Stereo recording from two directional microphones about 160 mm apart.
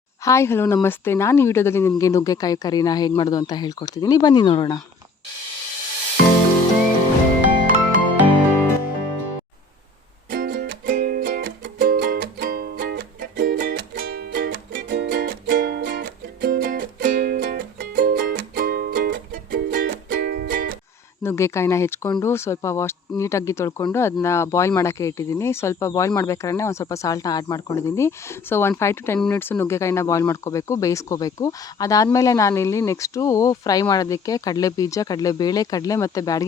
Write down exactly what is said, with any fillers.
Hi hello ನಮಸ್ತೆ. ನಾನು ಈ ವಿಡಿಯೋದಲ್ಲಿ ನಿಮಗೆ ನುಗ್ಗೆಕಾಯಿ ಕರಿನ ಹೇಗೆ ಮಾಡೋದು ಅಂತ ಹೇಳ್ಕೊಡ್ತಿದ್ದೀನಿ, ಬನ್ನಿ ನೋಡೋಣ. ನುಗ್ಗೆಕಾಯಿನ ಹೆಚ್ಕೊಂಡು ಸ್ವಲ್ಪ ವಾಶ್ ನೀಟಾಗಿ ತೊಳ್ಕೊಂಡು ಅದನ್ನ ಬಾಯ್ಲ್ ಮಾಡೋಕ್ಕೆ ಇಟ್ಟಿದ್ದೀನಿ. ಸ್ವಲ್ಪ ಬಾಯ್ಲ್ ಮಾಡ್ಬೇಕಾದ್ರೆ ಒಂದು ಸ್ವಲ್ಪ ಸಾಲ್ಟ್ನ ಆ್ಯಡ್ ಮಾಡ್ಕೊಂಡಿದ್ದೀನಿ. ಸೊ ಒಂದು five to ten minutes ನುಗ್ಗೆಕಾಯಿನ boil ಮಾಡ್ಕೋಬೇಕು, ಬೇಯಿಸ್ಕೋಬೇಕು. ಅದಾದಮೇಲೆ ನಾನಿಲ್ಲಿ ನೆಕ್ಸ್ಟು ಫ್ರೈ ಮಾಡೋದಕ್ಕೆ ಕಡಲೆ ಬೀಜ, ಕಡಲೆಬೇಳೆ, ಕಡಲೆ ಮತ್ತು ಬ್ಯಾಡಗಿ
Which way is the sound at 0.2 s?
20° left (ahead or behind).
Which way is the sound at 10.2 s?
65° right (ahead or behind).